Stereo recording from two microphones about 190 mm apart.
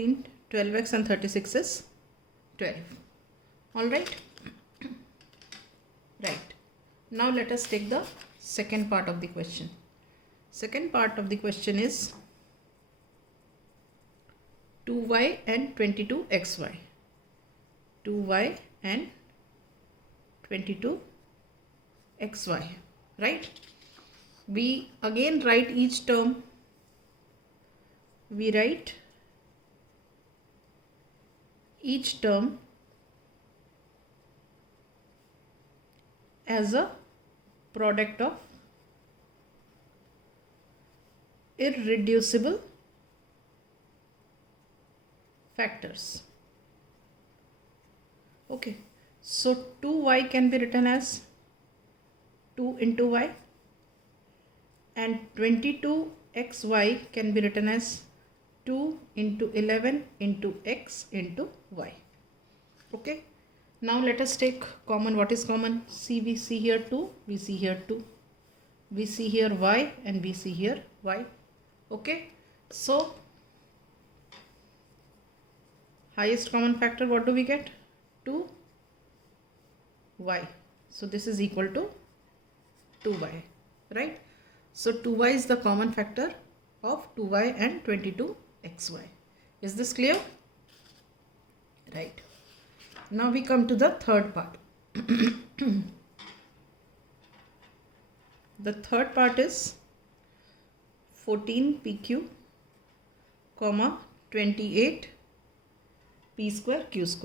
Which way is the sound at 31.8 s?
50° right (ahead or behind).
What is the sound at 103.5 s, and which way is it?
A woman's voice, 50° right (ahead or behind).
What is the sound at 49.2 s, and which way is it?
A woman's voice, 45° right (ahead or behind).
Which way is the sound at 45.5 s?
50° right (ahead or behind).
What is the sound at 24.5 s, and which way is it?
A woman's voice, 55° right (ahead or behind).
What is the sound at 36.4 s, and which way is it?
A woman's voice, 50° right (ahead or behind).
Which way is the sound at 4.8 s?
55° right (ahead or behind).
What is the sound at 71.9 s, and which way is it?
A woman's voice, 60° right (ahead or behind).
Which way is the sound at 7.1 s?
55° right (ahead or behind).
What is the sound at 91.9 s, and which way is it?
Speech, 60° right (ahead or behind).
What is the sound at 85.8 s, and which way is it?
Speech, 55° right (ahead or behind).